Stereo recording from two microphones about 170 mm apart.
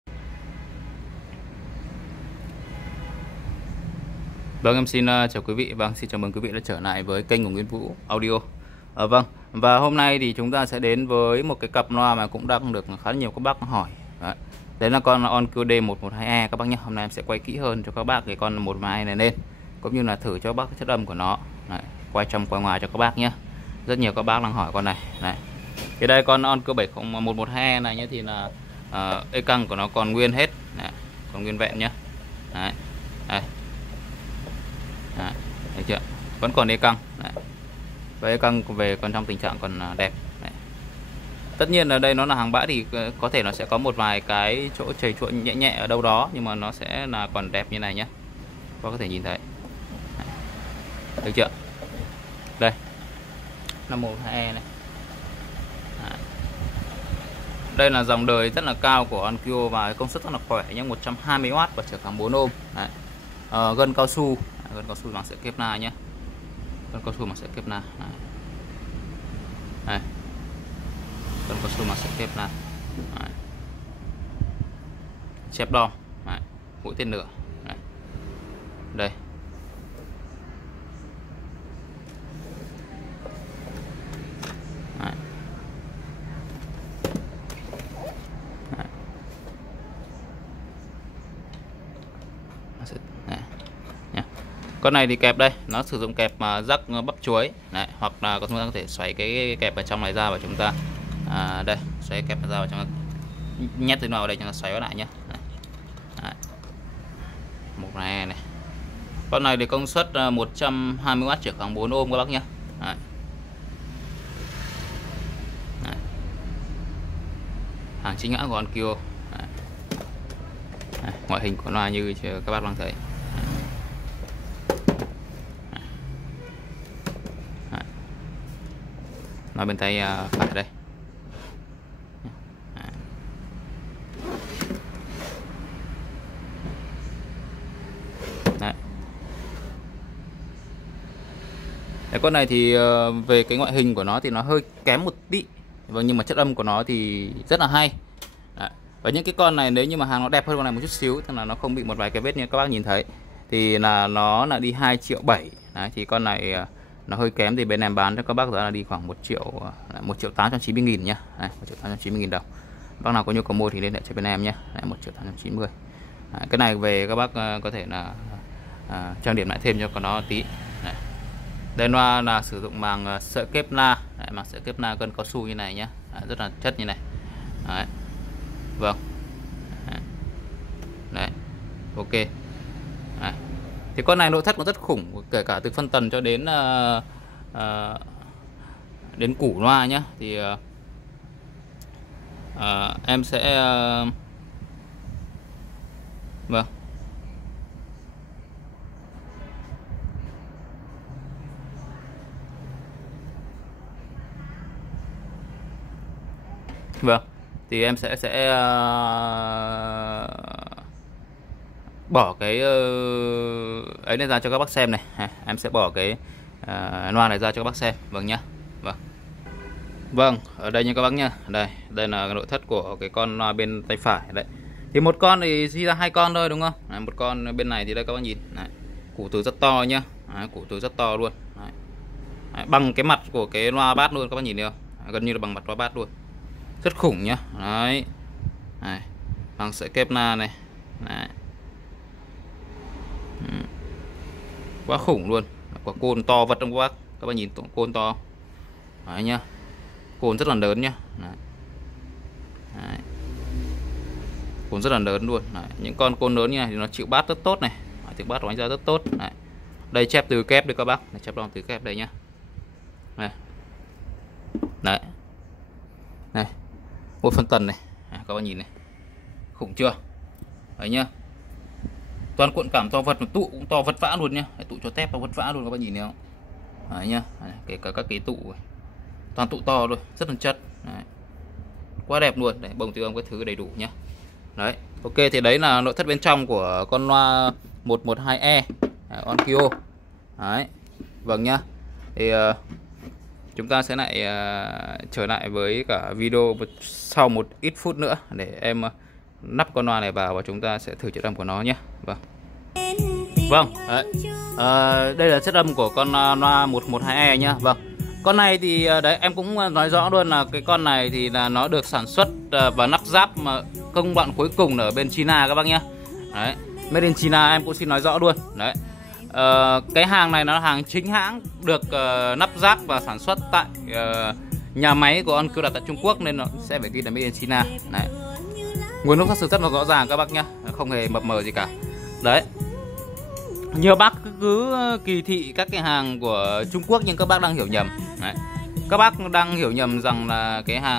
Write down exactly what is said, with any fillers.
Vâng, em xin uh, chào quý vị. Vâng, xin chào mừng quý vị đã trở lại với kênh của Nguyễn Vũ Audio. À, vâng, và hôm nay thì chúng ta sẽ đến với một cái cặp loa mà cũng đang được khá nhiều các bác hỏi. Đấy, đấy là con OnQ D một một hai E các bác nhé. Hôm nay em sẽ quay kỹ hơn cho các bác cái con một một hai này lên, cũng như là thử cho các bác chất âm của nó. Đấy, quay trong quay ngoài cho các bác nhé. Rất nhiều các bác đang hỏi con này. Đấy, cái đây con OnQ bảy không một một hai E này nhé, thì là uh, ê căng của nó còn nguyên hết. Đấy, còn nguyên vẹn nhé. Đấy, đây. Đấy, thấy chưa? Vẫn còn ê căng. Đấy. Và ê căng về còn trong tình trạng còn đẹp. Đấy. Tất nhiên là đây nó là hàng bãi thì có thể nó sẽ có một vài cái chỗ chảy chuỗi nhẹ nhẹ ở đâu đó, nhưng mà nó sẽ là còn đẹp như này nhé. Các bác có thể nhìn thấy. Đấy. Được chưa? Đây là một hai E này. Đấy. Đây là dòng đời rất là cao của OnQ và công suất rất là khỏe nhé, một trăm hai mươi oát và trở khoảng bốn ôm. Đấy. À, gân cao su, gân cao su bằng sợi Kevlar nhé, gân cao su bằng sợi Kevlar. Đây, gân cao su bằng sợi Kevlar. Chép đo, đấy. Mũi tên lửa. Đấy. Đây, đấy. Đấy. Con này thì kẹp đây, nó sử dụng kẹp mà rắc bắp chuối. Đấy, hoặc là chúng ta có thể xoáy cái kẹp ở trong này ra và chúng ta à, đây, xoáy kẹp ra và chúng ta nhét từ nào vào đây chúng ta xoáy vào lại nhé. Đấy. Một này này. Con này thì công suất một trăm hai mươi oát trở khoảng bốn ôm các bác nhé. Đấy. Đấy. Hàng chính hãng của OnQ. Đấy. Đấy. Ngoại hình của nó như các bác đang thấy. Nó bên tay uh, phải đây. Đấy. Đấy, con này thì uh, về cái ngoại hình của nó thì nó hơi kém một tí, vâng, nhưng mà chất âm của nó thì rất là hay. Đấy. Và những cái con này nếu như mà hàng nó đẹp hơn con này một chút xíu, tức là nó không bị một vài cái vết như các bác nhìn thấy, thì là nó là đi hai triệu bảy. Đấy, thì con này uh, nó hơi kém thì bên em bán cho các bác là đi khoảng một triệu một triệu tám trăm chín mươi nghìn nhá. Đấy, một triệu tám trăm chín mươi nghìn đồng. Bác nào có nhu cầu mua thì liên hệ cho bên em nhé. Đấy, một triệu tám trăm chín mươi. Đấy, cái này về các bác có thể là à, trang điểm lại thêm cho con nó tí. Đấy. Đây loa là sử dụng màng sợi Kevlar, màng sợi Kevlar gân cao su như này nhá. Đấy, rất là chất như này. Đấy. Vâng. Đấy. Đấy. Ok. Đấy. Thì con này nội thất cũng rất khủng, kể cả từ phân tần cho đến uh, uh, đến củ loa nhá. Thì uh, uh, em sẽ uh, vâng vâng thì em sẽ sẽ uh, bỏ cái uh, ấy này ra cho các bác xem này. À, em sẽ bỏ cái uh, loa này ra cho các bác xem. Vâng nhá. Vâng. Vâng, ở đây nha các bác nhá. Đây, đây là nội thất của cái con loa bên tay phải đấy. Thì một con thì chỉ ra hai con thôi đúng không? Đấy, một con bên này thì đây các bác nhìn. Đấy, củ từ rất to nhá. Đấy, củ từ rất to luôn. Đấy. Đấy, bằng cái mặt của cái loa bass luôn các bác nhìn thấy không? Đấy, gần như là bằng mặt loa bass luôn. Rất khủng nhá. Đấy. Đấy. Bằng sợi kép na này. Đấy. Ừ. Quá khủng luôn. Quả côn to vật trong các bác. Các bác nhìn côn to. Đấy nhá. Côn rất là lớn nhá. Đấy. Đấy. Côn rất là lớn luôn. Đấy. Những con côn lớn như này thì nó chịu bass rất tốt này. Chịu bass đánh ra rất tốt. Đấy. Đây chép từ kép đây các bác. Đây, chép đo từ kép đây nhá. Đây. Đấy. Này. Một phân tần này. À, các bác nhìn này. Khủng chưa? Đấy nhá. Toàn cuộn cảm to vật, tụ cũng to vật vã luôn nhá. Đấy, tụ cho tép to vật vã luôn các bác nhìn thấy không? Đấy nhá. Đấy, kể cả các cái tụ này. Toàn tụ to luôn, rất là chất. Đấy. Quá đẹp luôn. Đấy, bông tiêu âm cái thứ đầy đủ nhá. Đấy. Ok thì đấy là nội thất bên trong của con loa một một hai E Onkyo. Đấy. Vâng nhá. Thì uh, chúng ta sẽ lại uh, trở lại với cả video sau một ít phút nữa để em uh, nắp con loa này vào và chúng ta sẽ thử chất âm của nó nhé. Vâng. Vâng. Đấy. Uh, đây là chất âm của con uh, loa một một hai E nhá. Vâng. Con này thì uh, đấy em cũng nói rõ luôn là cái con này thì là nó được sản xuất uh, và lắp ráp mà công đoạn cuối cùng ở bên China các bác nhé. Đấy. Made in China em cũng xin nói rõ luôn. Đấy. Uh, cái hàng này nó là hàng chính hãng được uh, lắp ráp và sản xuất tại uh, nhà máy của Onkyo đặt tại Trung Quốc nên nó sẽ phải ghi là Made in China. Đấy. Nguồn gốc xuất xứ rất là rõ ràng các bác nhé, không hề mập mờ gì cả. Đấy. Nhiều bác cứ, cứ kỳ thị các cái hàng của Trung Quốc nhưng các bác đang hiểu nhầm. Đấy. Các bác đang hiểu nhầm rằng là cái hàng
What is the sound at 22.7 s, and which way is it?
A man's voice, 10° left (ahead or behind).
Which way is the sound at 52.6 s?
10° left (ahead or behind).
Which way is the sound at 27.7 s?
20° right (ahead or behind).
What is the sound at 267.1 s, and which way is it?
Speech, 30° left (ahead or behind).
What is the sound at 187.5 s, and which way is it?
Speech, 50° left (ahead or behind).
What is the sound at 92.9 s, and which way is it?
Pig, centre (ahead or behind).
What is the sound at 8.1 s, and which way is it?
A man's voice, 10° left (ahead or behind).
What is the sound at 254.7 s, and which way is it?
Speech, centre (ahead or behind).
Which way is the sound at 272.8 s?
10° left (ahead or behind).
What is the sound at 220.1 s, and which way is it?
Speech, centre (ahead or behind).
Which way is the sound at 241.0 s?
Centre (ahead or behind).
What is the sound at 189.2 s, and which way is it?
Speech, 40° left (ahead or behind).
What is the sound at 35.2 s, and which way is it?
A man's voice, 5° left (ahead or behind).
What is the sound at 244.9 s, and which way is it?
Speech, centre (ahead or behind).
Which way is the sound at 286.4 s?
15° right (ahead or behind).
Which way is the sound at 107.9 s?
Centre (ahead or behind).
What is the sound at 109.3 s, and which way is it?
Speech, centre (ahead or behind).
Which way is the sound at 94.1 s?
5° left (ahead or behind).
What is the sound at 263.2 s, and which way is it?
Speech, centre (ahead or behind).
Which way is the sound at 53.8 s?
15° right (ahead or behind).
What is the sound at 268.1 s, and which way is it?
A man's voice, 10° left (ahead or behind).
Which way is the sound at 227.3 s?
Centre (ahead or behind).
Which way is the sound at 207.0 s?
15° left (ahead or behind).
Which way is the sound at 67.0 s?
5° left (ahead or behind).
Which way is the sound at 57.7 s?
5° left (ahead or behind).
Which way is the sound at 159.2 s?
15° left (ahead or behind).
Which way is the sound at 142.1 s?
10° left (ahead or behind).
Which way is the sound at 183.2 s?
5° left (ahead or behind).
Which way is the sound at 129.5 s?
5° left (ahead or behind).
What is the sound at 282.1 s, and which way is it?
Speech, 5° left (ahead or behind).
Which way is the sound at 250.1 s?
5° right (ahead or behind).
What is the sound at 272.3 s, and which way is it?
A man's voice, 10° left (ahead or behind).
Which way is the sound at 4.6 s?
5° left (ahead or behind).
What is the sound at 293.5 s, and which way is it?
Speech, 5° right (ahead or behind).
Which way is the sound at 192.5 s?
35° left (ahead or behind).